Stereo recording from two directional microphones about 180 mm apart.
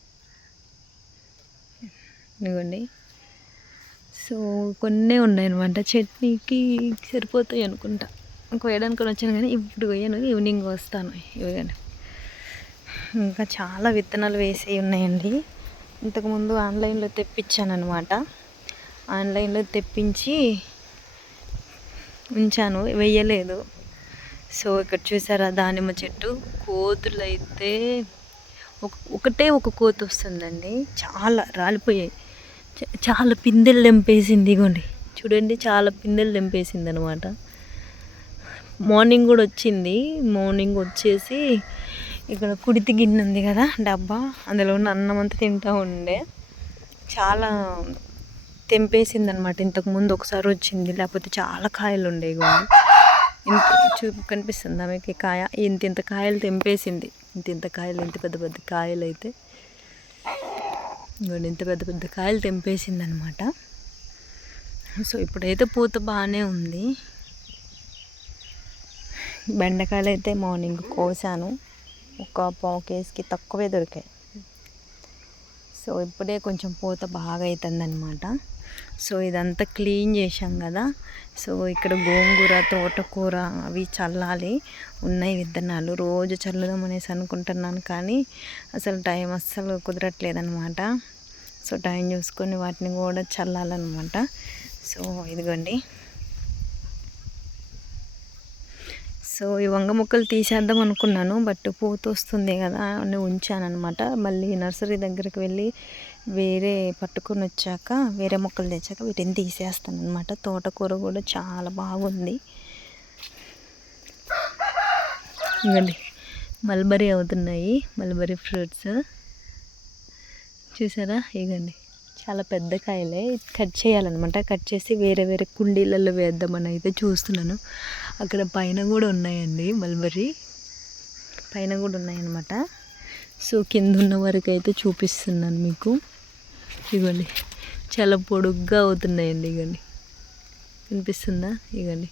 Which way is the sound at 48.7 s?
15° right (ahead or behind).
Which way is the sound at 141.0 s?
5° left (ahead or behind).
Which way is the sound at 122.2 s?
15° right (ahead or behind).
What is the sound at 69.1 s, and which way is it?
Speech, 5° right (ahead or behind).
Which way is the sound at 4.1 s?
25° right (ahead or behind).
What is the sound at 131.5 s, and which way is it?
Speech, 5° right (ahead or behind).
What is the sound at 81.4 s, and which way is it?
Speech, 5° left (ahead or behind).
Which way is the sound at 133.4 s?
35° right (ahead or behind).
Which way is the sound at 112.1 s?
10° left (ahead or behind).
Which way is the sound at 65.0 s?
10° right (ahead or behind).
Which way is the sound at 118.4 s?
5° left (ahead or behind).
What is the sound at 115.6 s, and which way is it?
Speech, centre (ahead or behind).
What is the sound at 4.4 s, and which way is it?
Speech, 10° right (ahead or behind).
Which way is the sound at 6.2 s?
5° left (ahead or behind).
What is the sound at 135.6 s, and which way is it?
Speech, 25° right (ahead or behind).